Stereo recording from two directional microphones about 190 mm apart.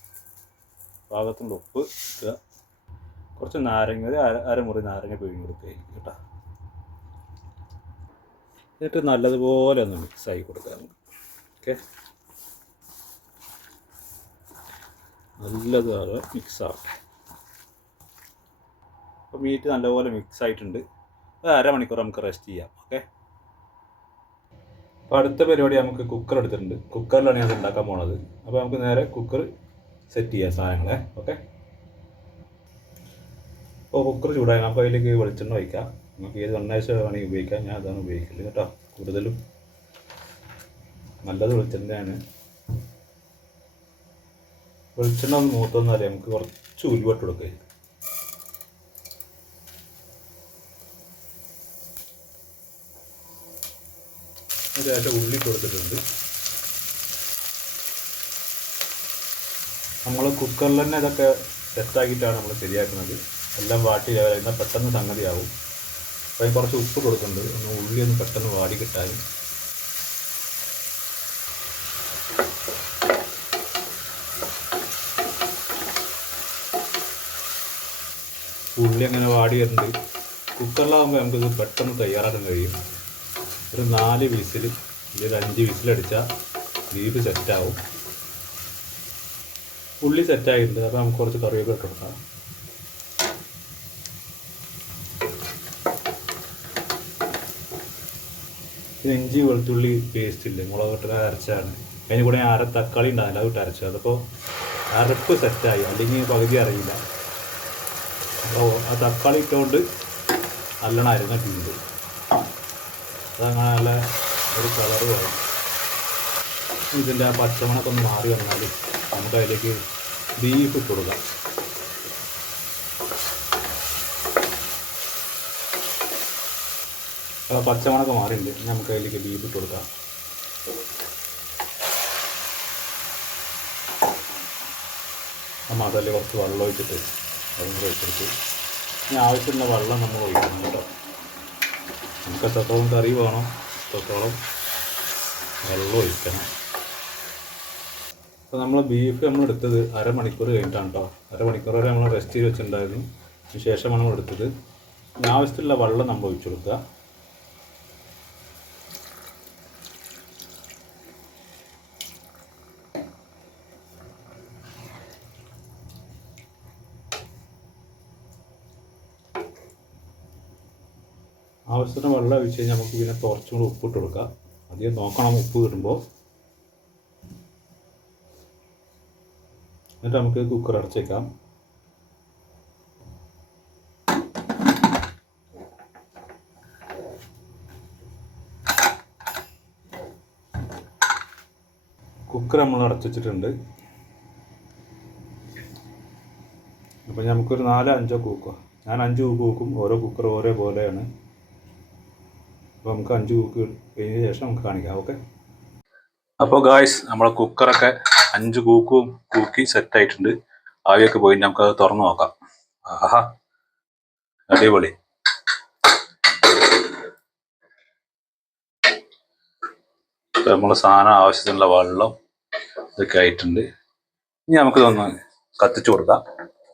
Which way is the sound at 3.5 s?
30° left (ahead or behind).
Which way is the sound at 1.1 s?
30° left (ahead or behind).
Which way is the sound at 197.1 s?
20° left (ahead or behind).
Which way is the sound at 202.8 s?
20° left (ahead or behind).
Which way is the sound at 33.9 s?
15° left (ahead or behind).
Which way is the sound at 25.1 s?
5° left (ahead or behind).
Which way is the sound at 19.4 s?
25° left (ahead or behind).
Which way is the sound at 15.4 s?
30° left (ahead or behind).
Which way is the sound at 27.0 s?
15° left (ahead or behind).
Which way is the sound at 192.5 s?
15° left (ahead or behind).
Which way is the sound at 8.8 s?
25° left (ahead or behind).